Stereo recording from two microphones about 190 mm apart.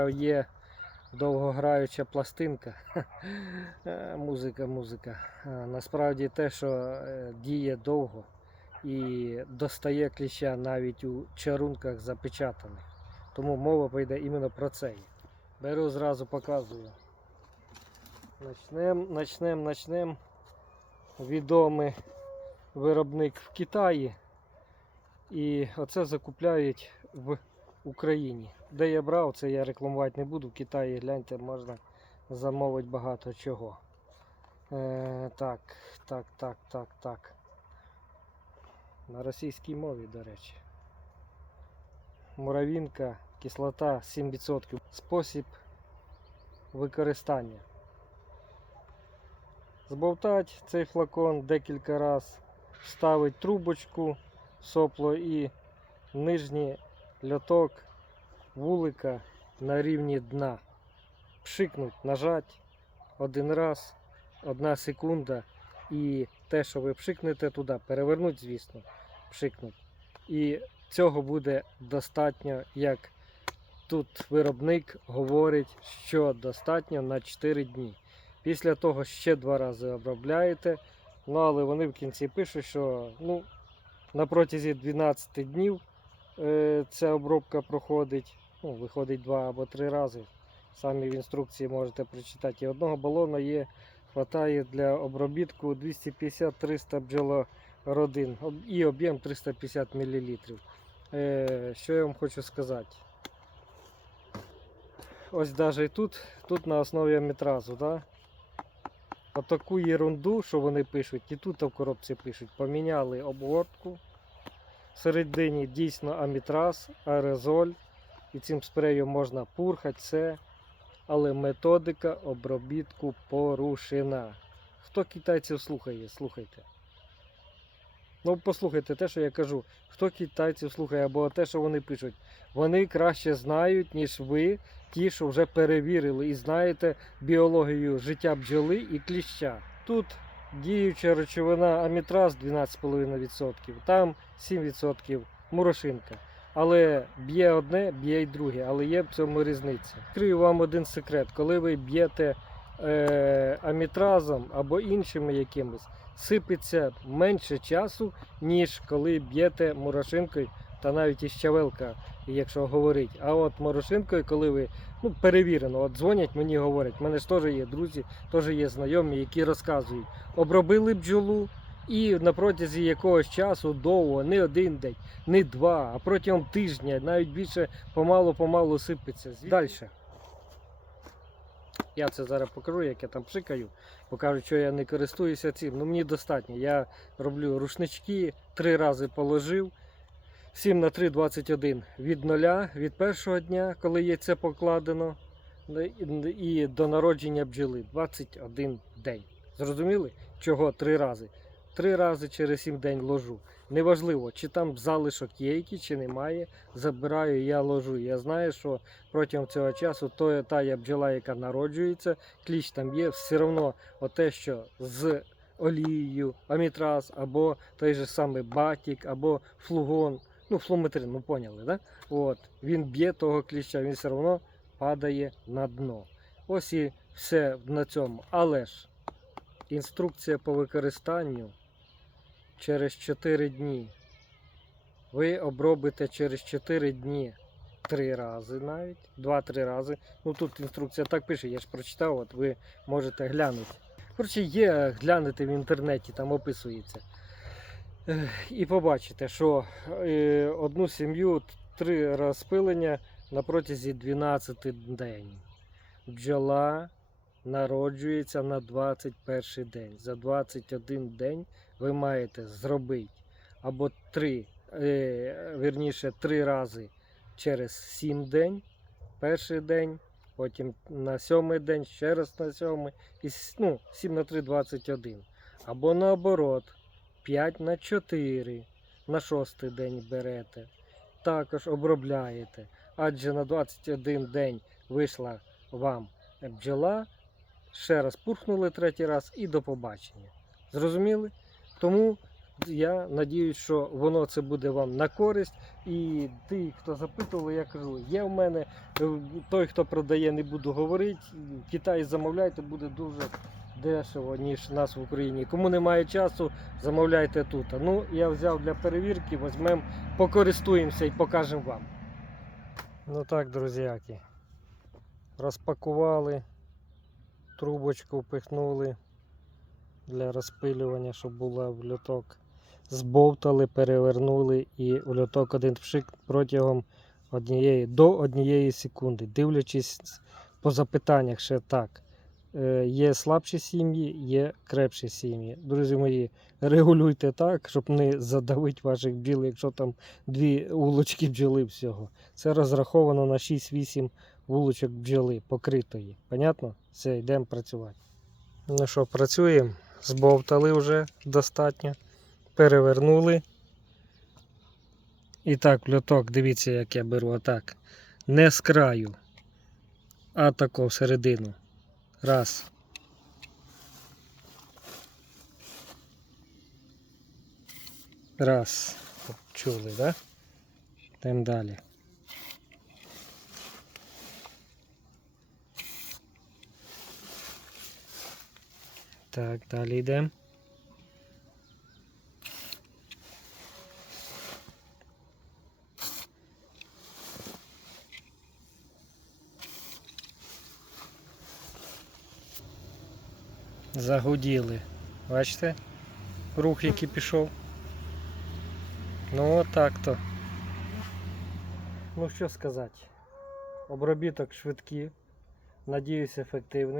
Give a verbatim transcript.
Є довгограюча пластинка, музика, музика. Насправді те, що діє довго і достає кліща навіть у чарунках запечатаних. Тому мова пойде іменно про це. Беру зразу показую. Начнем, начнем, начнем. Відомий виробник в Китаї. І оце закупляють в Україні. Де я брав, це я рекламувати не буду. В Китаї, гляньте, можна замовити багато чого. Е, так, так, так, так, так. На російській мові, до речі. Муравінка, кислота сім відсотків. Спосіб використання. Збовтати цей флакон декілька разів, вставити трубочку, сопло і нижній льоток вулика на рівні дна. Пшикнуть, нажать один раз, одна секунда, і те, що ви пшикнете туди, перевернуть, звісно, пшикнуть. І цього буде достатньо, як тут виробник говорить, що достатньо на чотири дні. Після того ще два рази обробляєте, ну але вони в кінці пишуть, що ну, на протязі дванадцяти днів е, ця обробка проходить, ну, виходить два або три рази. Самі в інструкції можете прочитати. І одного балона є, хватає для обробітку двісті п'ятдесят - триста бджолородин і об'єм триста п'ятдесят мілілітрів. Е, що я вам хочу сказати? Ось навіть тут, тут на основі амітразу, да? Отаку єрунду, що вони пишуть, і тут в коробці пишуть, поміняли обгортку, всередині дійсно амітраз, аерозоль, і цим спреєм можна пурхати все, але методика обробітку порушена. Хто китайців слухає, слухайте. Ну послухайте те, що я кажу, хто китайців слухає, або те, що вони пишуть. Вони краще знають, ніж ви, ті, що вже перевірили і знаєте біологію життя бджоли і кліща. Тут діюча речовина амітраз дванадцять цілих п'ять десятих відсотка, там сім відсотків мурошинка. Але б'є одне, б'є й друге, але є в цьому різниця. Відкрию вам один секрет. Коли ви б'єте е, амітразом або іншими якимись, сипеться менше часу, ніж коли б'єте мурошинкою, та навіть і щавелка, якщо говорить. А от мурошинкою, коли ви, ну, перевірено, от дзвонять мені, говорять, в мене ж теж є друзі, теж є знайомі, які розказують, обробили бджолу і на протязі якогось часу довго, не один день, не два, а протягом тижня, навіть більше помалу-помалу сипеться. Далі. Я це зараз покажу, як я там пшикаю, покажу, що я не користуюся цим. Ну мені достатньо. Я роблю рушнички, три рази положив. сім на три двадцять один від нуля, від першого дня, коли яйце покладено, і до народження бджоли двадцять один день. Зрозуміли? Чого три рази? Три рази через сім день ложу. Неважливо, чи там залишок є який, чи немає, забираю, я ложу. Я знаю, що протягом цього часу то, та бджола, яка народжується, кліщ там є, все одно те, що з олією, амітраз, або той же самий батік, або флугон, ну флуметрин, ну поняли, да? От, він б'є того кліща, він все одно падає на дно. Ось і все на цьому. Але ж інструкція по використанню через чотири дні. Ви обробите через чотири дні три рази навіть, два-три рази. Ну тут інструкція так пише, я ж прочитав, от ви можете глянути. Коротше, є, глянете в інтернеті, там описується. І побачите, що одну сім'ю три розпилення на протязі дванадцяти днів. Бджола народжується на двадцять перший день. За двадцять один день ви маєте зробити або три, вірніше, три рази через сім день, перший день, потім на сьомий день, ще раз на сьомий, і, ну, сім на три – двадцять один. Або наоборот, п'ять на чотири, на шостий день берете, також обробляєте. Адже на двадцять один день вийшла вам бджола, ще раз пурхнули третій раз і до побачення. Зрозуміли? Тому я надіюсь, що воно це буде вам на користь. І ті, хто запитували, я кажу, є в мене, той, хто продає, не буду говорити, в Китаї замовляйте, буде дуже дешево, ніж нас в Україні. Кому немає часу, замовляйте тут. Ну, я взяв для перевірки, візьмемо, покористуємося і покажемо вам. Ну так, друзяки, розпакували, трубочку впихнули для розпилювання, щоб була в льоток. Збовтали, перевернули і в льоток один пшик протягом однієї, до однієї секунди. Дивлячись по запитаннях ще так. Є слабші сім'ї, є крепші сім'ї. Друзі мої, регулюйте так, щоб не задавити ваших бджіл, якщо там дві вулочки бджоли всього. Це розраховано на шість-вісім вулочок бджоли покритої. Понятно? Все, йдемо працювати. Ну що, працюємо. Збовтали вже достатньо. Перевернули. І так, в льоток, дивіться, як я беру, отак. Не з краю, а тако всередину. Раз. Раз. Чули, да? Йдемо далі. Так, далі йдемо. Загуділи. Бачите? Рух, який пішов. Ну отак-то. Ну що сказати. Обробіток швидкий. Надіюсь, ефективний.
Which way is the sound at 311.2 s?
5° left (ahead or behind).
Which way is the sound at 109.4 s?
5° left (ahead or behind).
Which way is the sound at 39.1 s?
5° left (ahead or behind).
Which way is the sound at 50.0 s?
Centre (ahead or behind).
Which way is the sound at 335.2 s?
Centre (ahead or behind).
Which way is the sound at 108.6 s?
10° right (ahead or behind).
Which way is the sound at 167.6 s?
5° left (ahead or behind).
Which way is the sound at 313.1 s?
Centre (ahead or behind).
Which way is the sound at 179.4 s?
10° right (ahead or behind).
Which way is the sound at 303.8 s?
Centre (ahead or behind).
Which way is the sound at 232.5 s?
Centre (ahead or behind).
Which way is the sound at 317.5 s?
Centre (ahead or behind).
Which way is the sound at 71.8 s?
Centre (ahead or behind).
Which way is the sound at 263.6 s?
Centre (ahead or behind).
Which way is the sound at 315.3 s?
Centre (ahead or behind).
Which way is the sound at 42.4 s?
Centre (ahead or behind).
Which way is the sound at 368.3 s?
5° left (ahead or behind).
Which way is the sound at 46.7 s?
Centre (ahead or behind).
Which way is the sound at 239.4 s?
Centre (ahead or behind).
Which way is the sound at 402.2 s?
10° left (ahead or behind).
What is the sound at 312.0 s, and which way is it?
Vehicle, 45° left (ahead or behind).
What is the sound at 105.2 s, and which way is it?
Speech, 5° right (ahead or behind).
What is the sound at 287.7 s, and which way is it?
Speech, centre (ahead or behind).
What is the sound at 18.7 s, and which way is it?
Speech, 10° right (ahead or behind).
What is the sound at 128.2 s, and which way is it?
Speech, 5° left (ahead or behind).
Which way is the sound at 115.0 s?
5° left (ahead or behind).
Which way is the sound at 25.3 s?
5° left (ahead or behind).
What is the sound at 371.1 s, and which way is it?
Speech, centre (ahead or behind).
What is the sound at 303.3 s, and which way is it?
Speech, 15° right (ahead or behind).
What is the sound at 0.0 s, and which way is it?
Speech, 5° left (ahead or behind).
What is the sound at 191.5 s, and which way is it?
Speech, centre (ahead or behind).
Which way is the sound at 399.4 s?
Centre (ahead or behind).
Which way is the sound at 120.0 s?
5° left (ahead or behind).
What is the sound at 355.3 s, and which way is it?
A man's voice, 10° left (ahead or behind).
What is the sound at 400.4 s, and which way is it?
Vehicle, 40° left (ahead or behind).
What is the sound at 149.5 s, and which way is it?
Speech, 25° left (ahead or behind).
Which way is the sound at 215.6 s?
Centre (ahead or behind).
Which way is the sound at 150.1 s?
10° left (ahead or behind).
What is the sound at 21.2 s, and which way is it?
Speech, centre (ahead or behind).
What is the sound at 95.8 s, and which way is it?
Speech, 10° right (ahead or behind).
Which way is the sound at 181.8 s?
5° right (ahead or behind).